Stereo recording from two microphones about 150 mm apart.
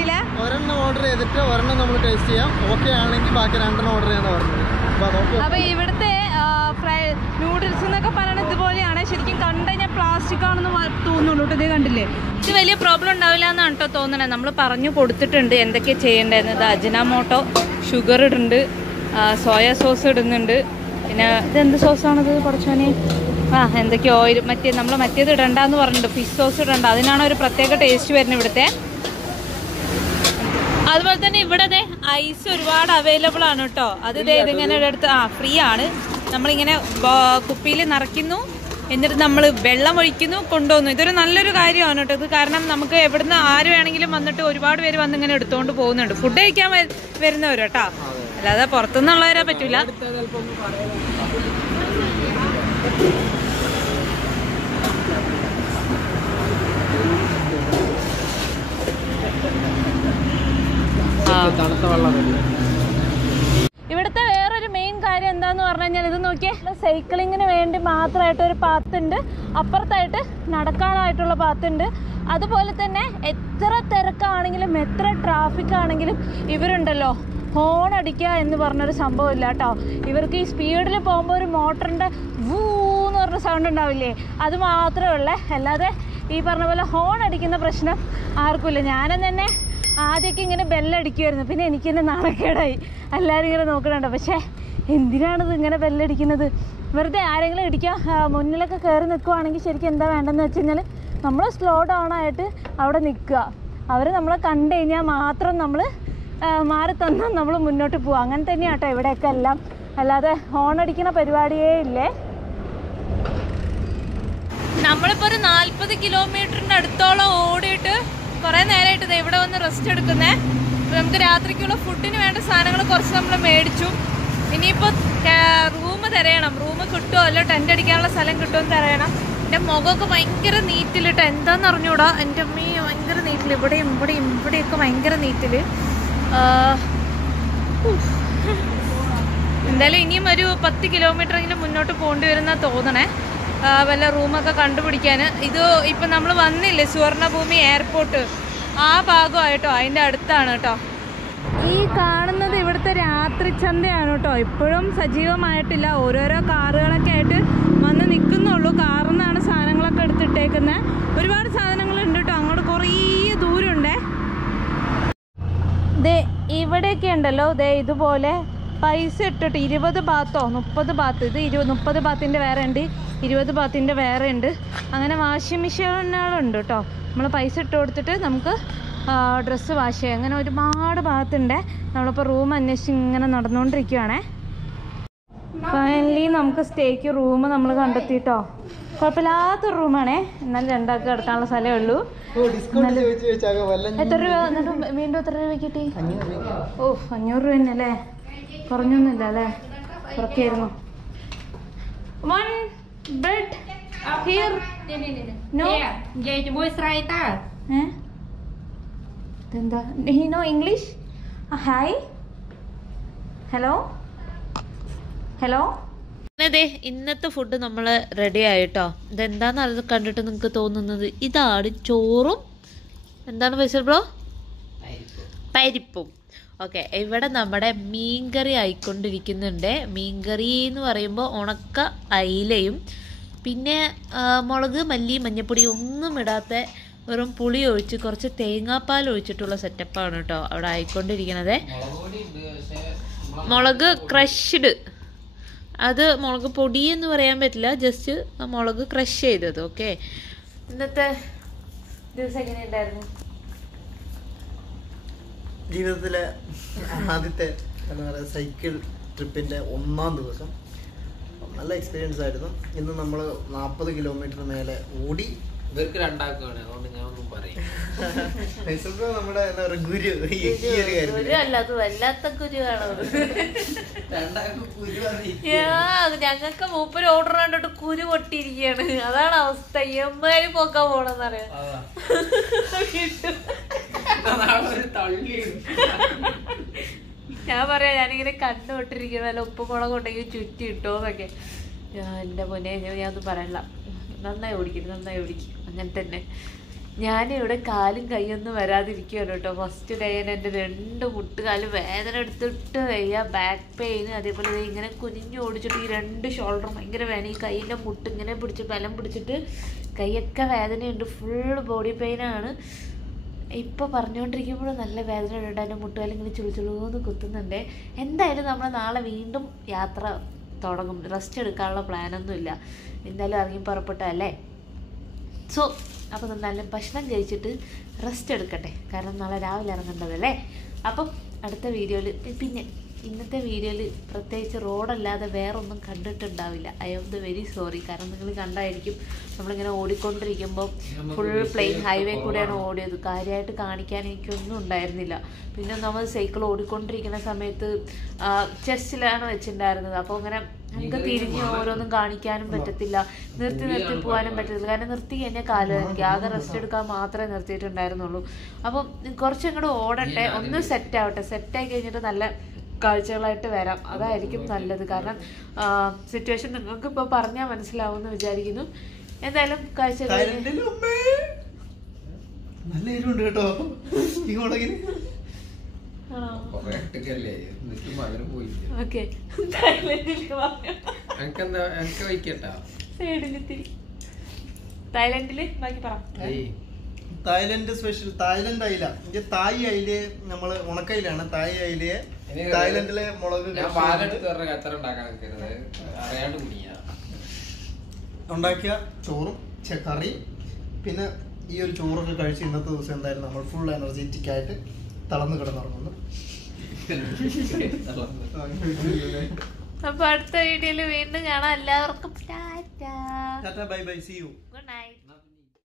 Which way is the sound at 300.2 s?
Centre (ahead or behind).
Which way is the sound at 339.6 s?
10° left (ahead or behind).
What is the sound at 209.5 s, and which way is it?
A woman's voice, 15° left (ahead or behind).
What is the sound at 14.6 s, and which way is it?
Speech, 15° right (ahead or behind).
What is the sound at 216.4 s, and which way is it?
A woman's voice, centre (ahead or behind).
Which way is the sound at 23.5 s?
Centre (ahead or behind).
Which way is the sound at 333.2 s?
5° left (ahead or behind).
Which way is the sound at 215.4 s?
15° left (ahead or behind).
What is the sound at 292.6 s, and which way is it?
A man's voice, centre (ahead or behind).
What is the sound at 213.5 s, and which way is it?
A woman's voice, 15° left (ahead or behind).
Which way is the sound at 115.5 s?
Centre (ahead or behind).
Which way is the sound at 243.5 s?
20° right (ahead or behind).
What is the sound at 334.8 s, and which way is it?
A woman's voice, 10° left (ahead or behind).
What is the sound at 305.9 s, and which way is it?
A woman's voice, centre (ahead or behind).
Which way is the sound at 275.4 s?
10° left (ahead or behind).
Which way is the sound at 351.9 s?
5° left (ahead or behind).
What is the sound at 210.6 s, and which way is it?
A woman's voice, 5° right (ahead or behind).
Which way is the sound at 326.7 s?
Centre (ahead or behind).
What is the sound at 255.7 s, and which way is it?
A man's voice, 15° right (ahead or behind).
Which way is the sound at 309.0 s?
5° right (ahead or behind).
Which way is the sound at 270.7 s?
15° left (ahead or behind).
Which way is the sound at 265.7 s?
45° right (ahead or behind).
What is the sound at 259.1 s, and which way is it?
A man's voice, 20° right (ahead or behind).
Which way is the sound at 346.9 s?
Centre (ahead or behind).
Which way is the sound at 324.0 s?
Centre (ahead or behind).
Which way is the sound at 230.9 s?
Centre (ahead or behind).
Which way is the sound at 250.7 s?
5° left (ahead or behind).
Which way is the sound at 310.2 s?
5° left (ahead or behind).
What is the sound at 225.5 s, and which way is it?
A woman's voice, 10° right (ahead or behind).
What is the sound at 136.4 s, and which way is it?
Speech, 5° right (ahead or behind).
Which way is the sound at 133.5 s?
20° right (ahead or behind).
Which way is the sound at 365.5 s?
5° left (ahead or behind).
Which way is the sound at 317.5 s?
Centre (ahead or behind).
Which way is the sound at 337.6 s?
20° left (ahead or behind).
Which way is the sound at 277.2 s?
5° left (ahead or behind).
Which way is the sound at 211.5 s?
15° left (ahead or behind).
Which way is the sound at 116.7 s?
Centre (ahead or behind).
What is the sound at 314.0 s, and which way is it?
A woman's voice, centre (ahead or behind).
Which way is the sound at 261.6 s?
20° right (ahead or behind).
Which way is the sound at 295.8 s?
Centre (ahead or behind).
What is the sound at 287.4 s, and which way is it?
A man's voice, centre (ahead or behind).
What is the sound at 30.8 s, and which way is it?
Speech, 5° right (ahead or behind).